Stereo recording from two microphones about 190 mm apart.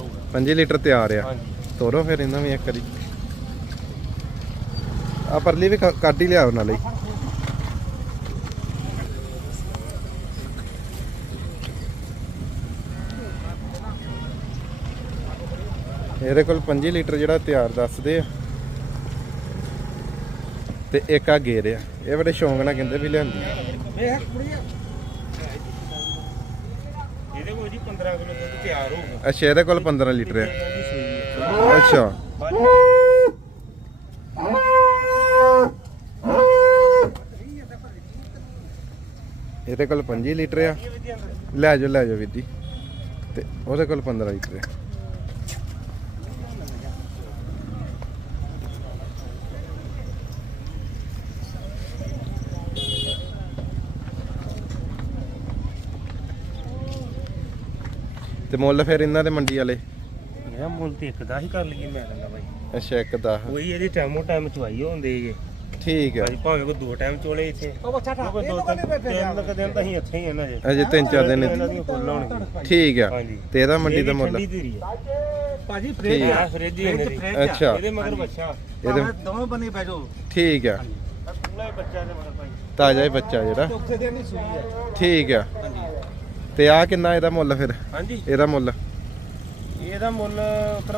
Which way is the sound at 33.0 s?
50° right (ahead or behind).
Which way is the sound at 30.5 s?
50° left (ahead or behind).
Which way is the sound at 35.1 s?
25° right (ahead or behind).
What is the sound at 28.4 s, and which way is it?
Speech, 55° left (ahead or behind).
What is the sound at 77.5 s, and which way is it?
Speech, 10° right (ahead or behind).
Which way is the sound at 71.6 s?
20° right (ahead or behind).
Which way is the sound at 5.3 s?
10° right (ahead or behind).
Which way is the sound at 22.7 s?
5° right (ahead or behind).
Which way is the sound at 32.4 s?
30° right (ahead or behind).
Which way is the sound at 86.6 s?
10° right (ahead or behind).